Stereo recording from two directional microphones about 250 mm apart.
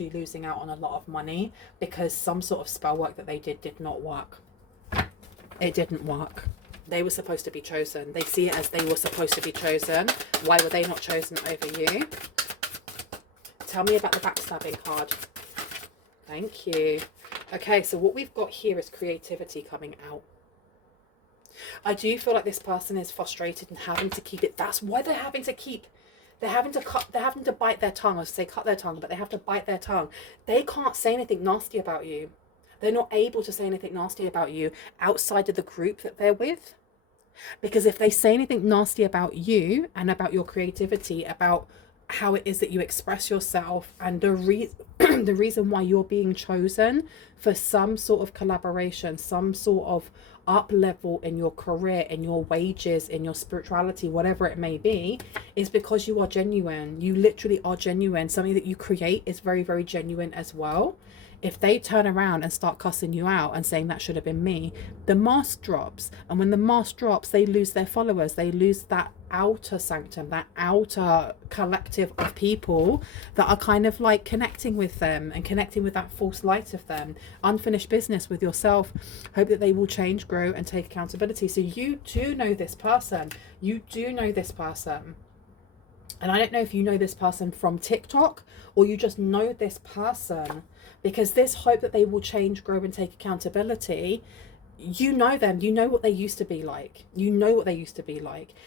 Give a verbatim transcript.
actually losing out on a lot of money because some sort of spell work that they did did not work. It didn't work. They were supposed to be chosen. They see it as they were supposed to be chosen. Why were they not chosen over you? Tell me about the backstabbing card. Thank you. Okay, so what we've got here is creativity coming out. I do feel like this person is frustrated and having to keep it. That's why they're having to keep, they're having to cut, they're having to bite their tongue. I was say cut their tongue, but they have to bite their tongue. They can't say anything nasty about you. They're not able to say anything nasty about you outside of the group that they're with. Because if they say anything nasty about you and about your creativity, about how it is that you express yourself and the reason the reason why you're being chosen for some sort of collaboration, some sort of up level in your career, in your wages, in your spirituality, whatever it may be, is because you are genuine. You literally are genuine. Something that you create is very, very genuine as well. If they turn around and start cussing you out and saying that should have been me, the mask drops. And when the mask drops, they lose their followers. They lose that outer sanctum, that outer collective of people that are kind of like connecting with them and connecting with that false light of them. Unfinished business with yourself. Hope that they will change, grow, and take accountability. So you do know this person. You do know this person. And I don't know if you know this person from TikTok or you just know this person, because this hope that they will change, grow, and take accountability, you know them. You know what they used to be like. You know what they used to be like.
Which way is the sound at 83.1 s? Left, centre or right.
Left.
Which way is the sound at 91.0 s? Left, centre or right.
Left.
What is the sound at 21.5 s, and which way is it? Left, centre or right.
Speech, left.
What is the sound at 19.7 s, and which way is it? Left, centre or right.
Speech, left.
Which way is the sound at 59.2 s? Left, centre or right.
Left.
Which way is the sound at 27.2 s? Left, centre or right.
Left.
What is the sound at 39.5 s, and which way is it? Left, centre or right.
Speech, left.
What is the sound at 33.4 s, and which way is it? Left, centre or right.
Speech, left.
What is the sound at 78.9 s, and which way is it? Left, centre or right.
Speech, left.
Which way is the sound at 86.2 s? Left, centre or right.
Left.